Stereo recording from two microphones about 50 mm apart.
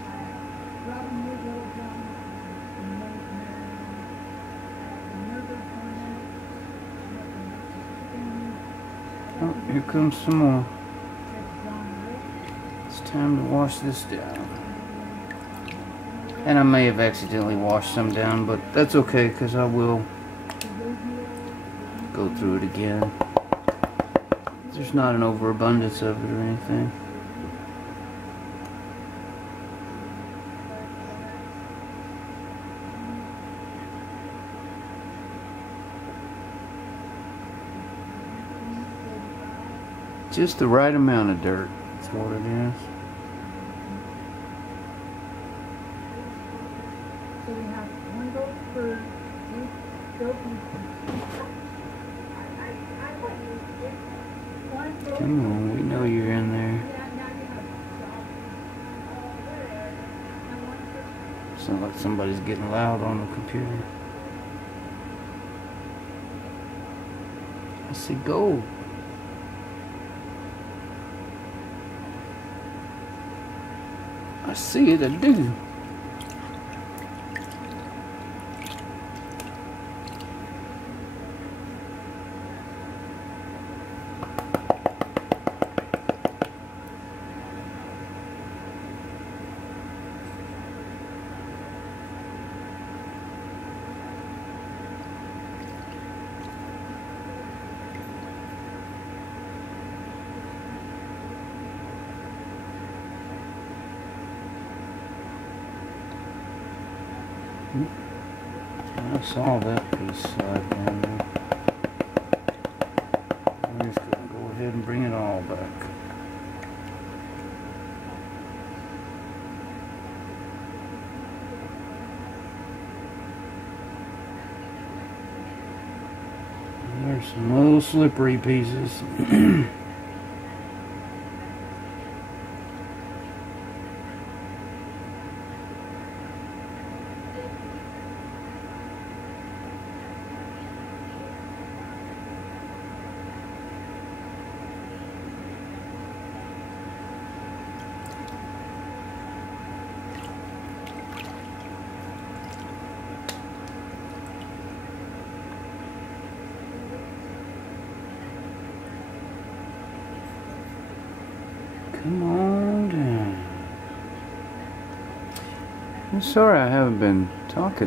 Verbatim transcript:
Robin Wood wrote down the most man at the nervous. Oh, here comes some more. It's time to wash this down. And I may have accidentally washed some down, but that's okay because I will go through it again. There's not an overabundance of it or anything. Just the right amount of dirt. That's what it is. So we have one goat for each goat. Come on, we know you're in there. Sounds like somebody's getting loud on the computer. I see gold. I see it, I do. I saw that piece slide down there. I'm just going to go ahead and bring it all back. And there's some little slippery pieces. Come on down. I'm sorry I haven't been talking.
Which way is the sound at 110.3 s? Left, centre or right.
Centre.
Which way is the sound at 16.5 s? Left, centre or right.
Left.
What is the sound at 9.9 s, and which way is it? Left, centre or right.
Speech, left.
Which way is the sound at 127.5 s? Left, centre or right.
Left.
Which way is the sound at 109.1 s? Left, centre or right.
Left.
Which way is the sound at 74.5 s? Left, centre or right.
Left.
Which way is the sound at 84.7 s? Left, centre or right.
Centre.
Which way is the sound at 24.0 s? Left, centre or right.
Centre.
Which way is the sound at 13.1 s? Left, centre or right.
Left.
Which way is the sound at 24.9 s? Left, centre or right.
Left.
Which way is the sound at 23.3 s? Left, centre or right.
Centre.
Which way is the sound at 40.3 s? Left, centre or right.
Left.